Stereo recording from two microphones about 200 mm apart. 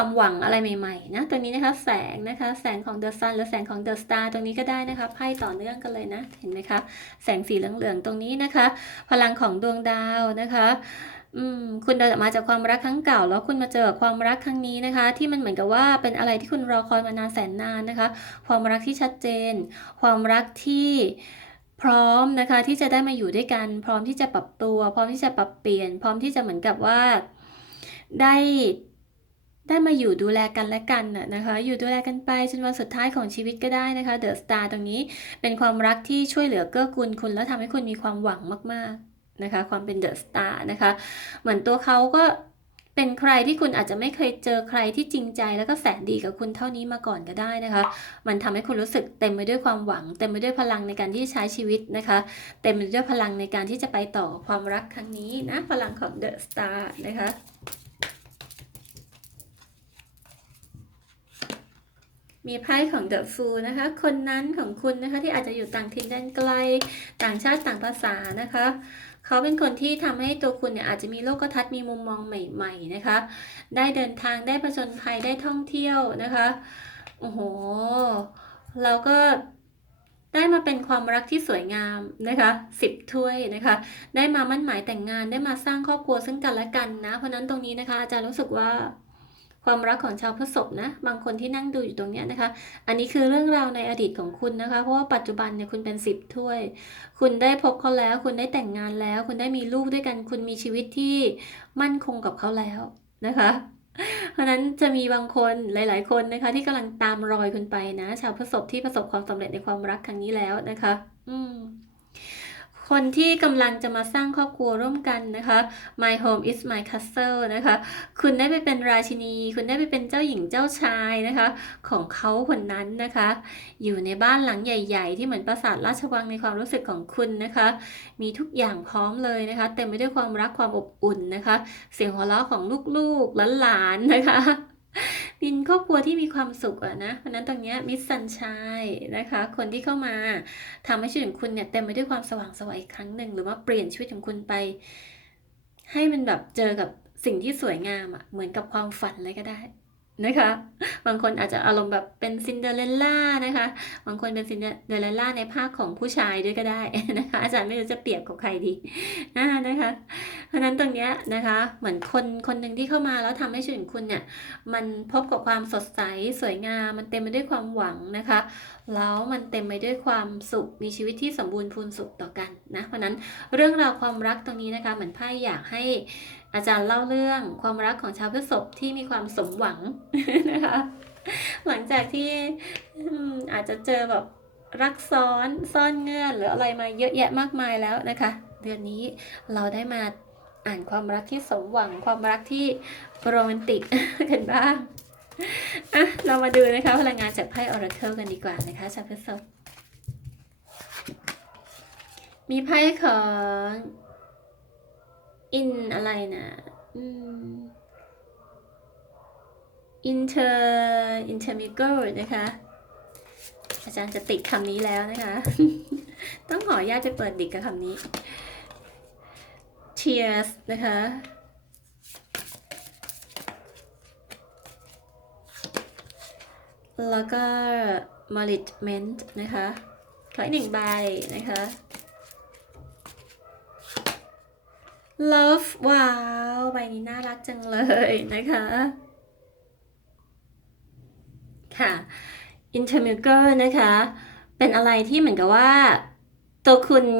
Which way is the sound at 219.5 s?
55° right (ahead or behind).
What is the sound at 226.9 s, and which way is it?
Speech, 55° right (ahead or behind).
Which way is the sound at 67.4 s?
50° right (ahead or behind).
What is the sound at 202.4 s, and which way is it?
A woman's voice, 55° right (ahead or behind).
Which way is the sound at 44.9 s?
55° right (ahead or behind).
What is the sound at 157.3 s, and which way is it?
A woman's voice, 55° right (ahead or behind).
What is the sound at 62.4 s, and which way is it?
A woman's voice, 50° right (ahead or behind).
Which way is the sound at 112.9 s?
55° right (ahead or behind).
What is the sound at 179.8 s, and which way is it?
A woman's voice, 55° right (ahead or behind).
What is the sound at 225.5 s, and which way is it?
Chopping, 25° right (ahead or behind).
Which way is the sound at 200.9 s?
15° right (ahead or behind).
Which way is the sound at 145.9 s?
55° right (ahead or behind).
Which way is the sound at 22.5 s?
55° right (ahead or behind).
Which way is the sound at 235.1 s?
50° right (ahead or behind).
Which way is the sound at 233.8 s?
25° right (ahead or behind).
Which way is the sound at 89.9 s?
55° right (ahead or behind).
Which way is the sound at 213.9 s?
50° right (ahead or behind).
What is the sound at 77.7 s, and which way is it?
A woman's voice, 55° right (ahead or behind).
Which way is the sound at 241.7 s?
50° right (ahead or behind).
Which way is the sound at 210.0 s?
55° right (ahead or behind).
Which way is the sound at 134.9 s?
55° right (ahead or behind).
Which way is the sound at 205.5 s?
55° right (ahead or behind).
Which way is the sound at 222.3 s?
20° right (ahead or behind).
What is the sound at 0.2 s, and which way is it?
A woman's voice, 55° right (ahead or behind).